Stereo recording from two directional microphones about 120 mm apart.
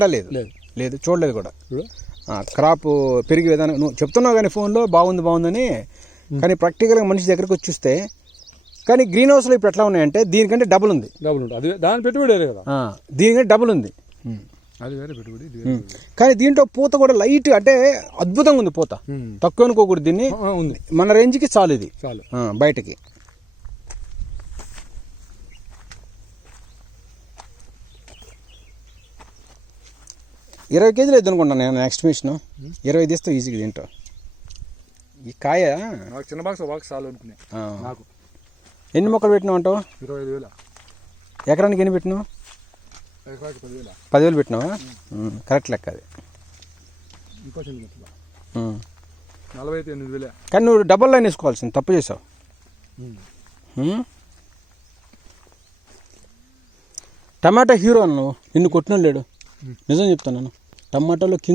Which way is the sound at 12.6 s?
5° right (ahead or behind).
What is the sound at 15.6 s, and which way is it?
Speech, 30° right (ahead or behind).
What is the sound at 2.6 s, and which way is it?
Speech, 20° right (ahead or behind).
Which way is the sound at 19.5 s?
15° right (ahead or behind).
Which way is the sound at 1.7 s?
80° left.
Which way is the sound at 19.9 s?
Centre (ahead or behind).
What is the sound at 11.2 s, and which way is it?
Speech, 90° left.